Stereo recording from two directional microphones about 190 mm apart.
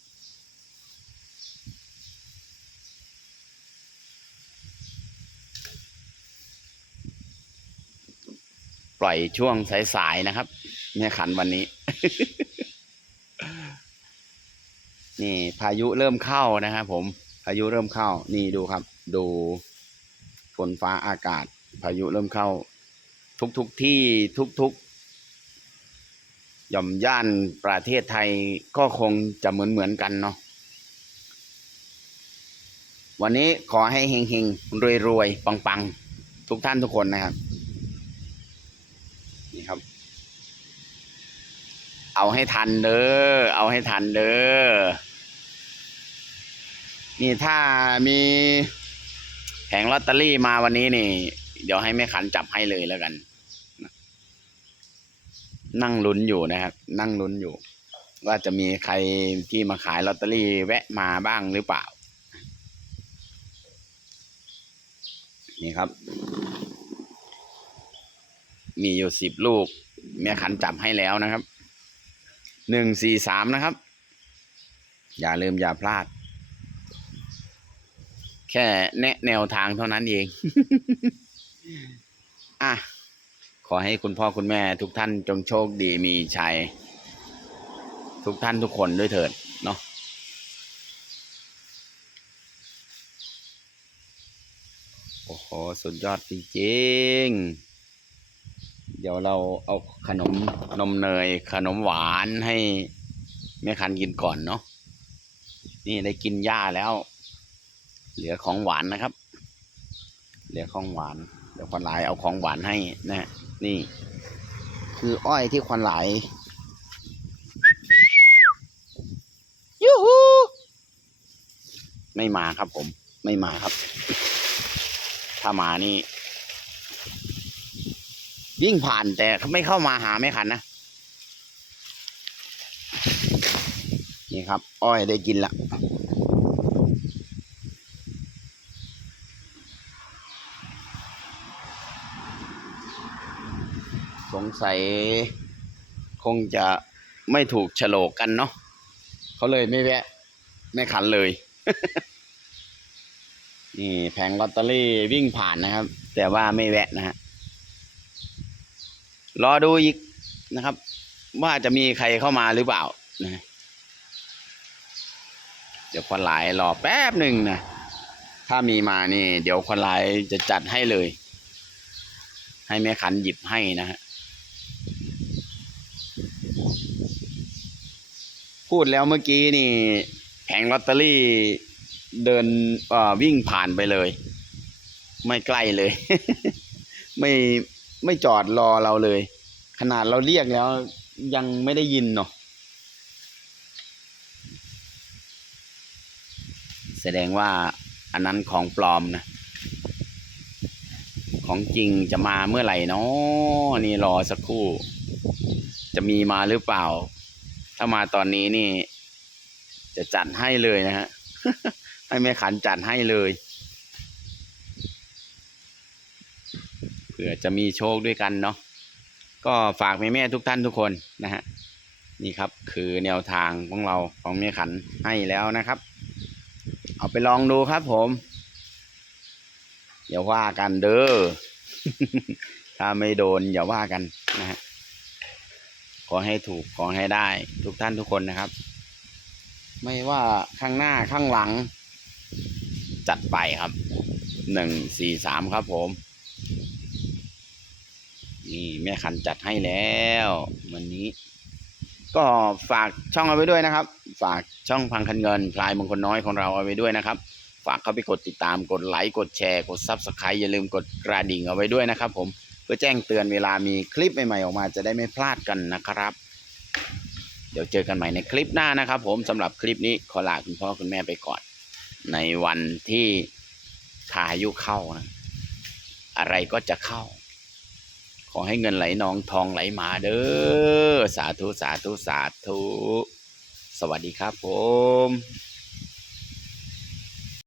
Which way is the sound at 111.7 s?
20° right (ahead or behind).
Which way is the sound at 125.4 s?
10° right (ahead or behind).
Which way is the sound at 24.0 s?
10° right (ahead or behind).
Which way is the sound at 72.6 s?
15° right (ahead or behind).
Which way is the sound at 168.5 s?
20° right (ahead or behind).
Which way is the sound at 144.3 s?
15° right (ahead or behind).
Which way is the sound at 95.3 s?
5° right (ahead or behind).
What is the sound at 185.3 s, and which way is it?
Speech, 5° right (ahead or behind).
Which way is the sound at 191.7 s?
30° right (ahead or behind).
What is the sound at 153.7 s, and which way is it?
Speech, 20° right (ahead or behind).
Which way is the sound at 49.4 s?
5° right (ahead or behind).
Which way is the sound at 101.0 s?
10° right (ahead or behind).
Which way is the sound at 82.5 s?
10° right (ahead or behind).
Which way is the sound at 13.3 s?
Centre (ahead or behind).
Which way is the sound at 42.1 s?
15° right (ahead or behind).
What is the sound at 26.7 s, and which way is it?
Speech, 10° right (ahead or behind).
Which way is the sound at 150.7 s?
15° right (ahead or behind).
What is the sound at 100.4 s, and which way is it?
Speech, 25° right (ahead or behind).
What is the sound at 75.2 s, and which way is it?
Speech, 15° right (ahead or behind).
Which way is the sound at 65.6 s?
20° right (ahead or behind).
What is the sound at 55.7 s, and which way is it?
Speech, 10° right (ahead or behind).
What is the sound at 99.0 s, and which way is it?
Speech, 25° right (ahead or behind).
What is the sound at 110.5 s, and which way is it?
Speech, 5° right (ahead or behind).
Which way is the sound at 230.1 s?
20° right (ahead or behind).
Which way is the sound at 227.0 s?
10° right (ahead or behind).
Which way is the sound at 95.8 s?
5° right (ahead or behind).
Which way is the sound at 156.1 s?
10° right (ahead or behind).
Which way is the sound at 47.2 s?
15° right (ahead or behind).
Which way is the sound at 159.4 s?
5° right (ahead or behind).